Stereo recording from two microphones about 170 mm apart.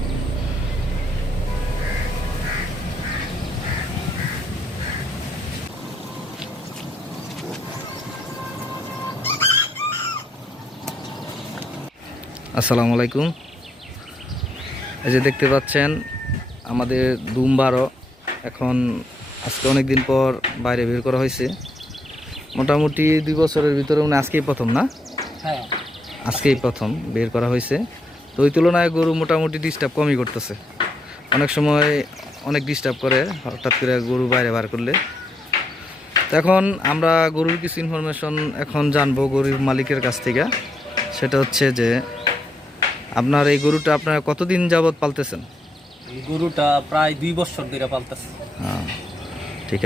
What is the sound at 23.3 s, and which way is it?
Speech, 20° right (ahead or behind).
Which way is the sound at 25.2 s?
Centre (ahead or behind).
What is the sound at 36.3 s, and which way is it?
Speech, 5° right (ahead or behind).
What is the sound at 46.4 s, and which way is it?
Speech, 5° right (ahead or behind).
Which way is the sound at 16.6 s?
5° right (ahead or behind).